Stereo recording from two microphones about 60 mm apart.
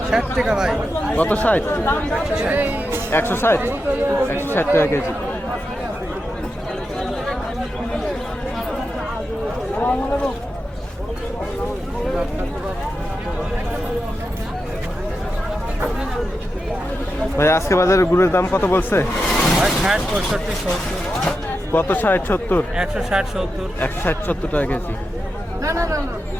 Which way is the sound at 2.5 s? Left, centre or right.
Right.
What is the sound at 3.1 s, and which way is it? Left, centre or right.
Speech, left.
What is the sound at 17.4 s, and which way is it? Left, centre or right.
Speech, left.